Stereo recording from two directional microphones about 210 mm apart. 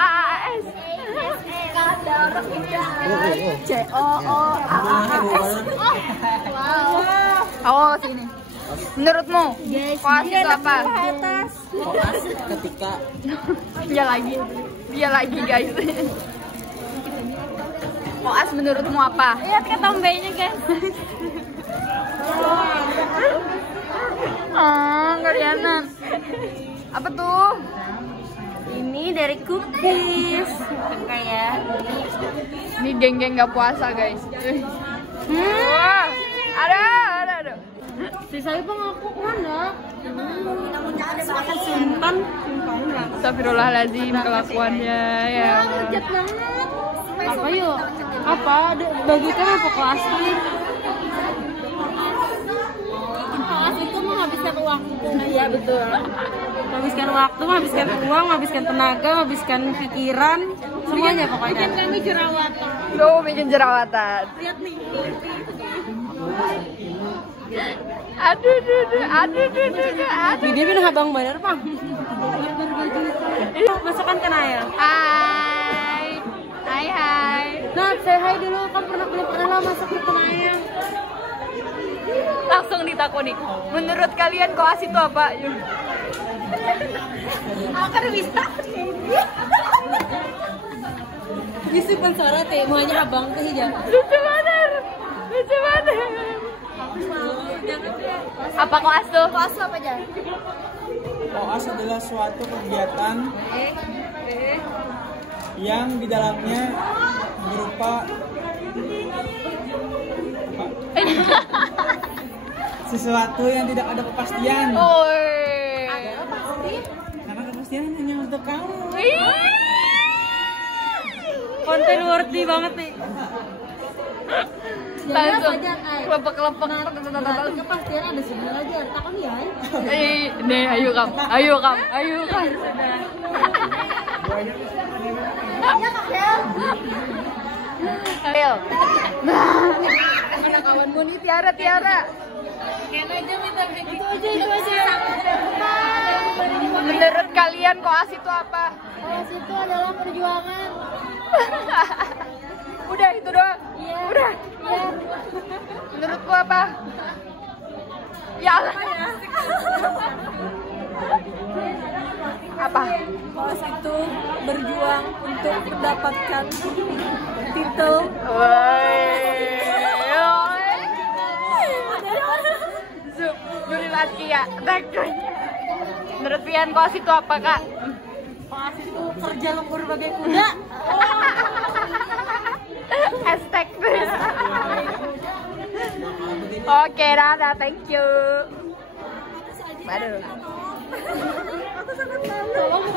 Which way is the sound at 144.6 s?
45° right (ahead or behind).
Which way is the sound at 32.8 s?
Centre (ahead or behind).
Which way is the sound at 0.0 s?
5° right (ahead or behind).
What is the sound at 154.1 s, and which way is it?
Chatter, 10° left (ahead or behind).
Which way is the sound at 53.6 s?
30° right (ahead or behind).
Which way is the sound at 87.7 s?
Centre (ahead or behind).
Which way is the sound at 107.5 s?
30° right (ahead or behind).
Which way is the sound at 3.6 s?
15° right (ahead or behind).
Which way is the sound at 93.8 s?
Centre (ahead or behind).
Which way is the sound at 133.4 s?
5° right (ahead or behind).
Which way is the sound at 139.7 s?
45° right (ahead or behind).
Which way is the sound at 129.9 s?
Centre (ahead or behind).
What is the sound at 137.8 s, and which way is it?
Speech, centre (ahead or behind).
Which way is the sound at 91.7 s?
45° left (ahead or behind).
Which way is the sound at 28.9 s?
10° right (ahead or behind).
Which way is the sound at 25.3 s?
15° right (ahead or behind).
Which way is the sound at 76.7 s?
Centre (ahead or behind).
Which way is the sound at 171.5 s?
Centre (ahead or behind).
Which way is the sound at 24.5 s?
25° right (ahead or behind).